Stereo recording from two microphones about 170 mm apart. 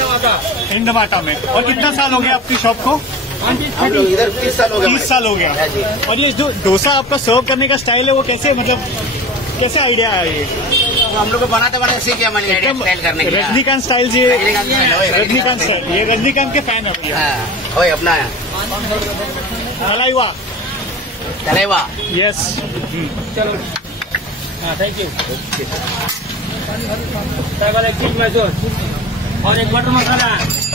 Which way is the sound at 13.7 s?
30° left (ahead or behind).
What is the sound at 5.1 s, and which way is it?
Speech, 40° left (ahead or behind).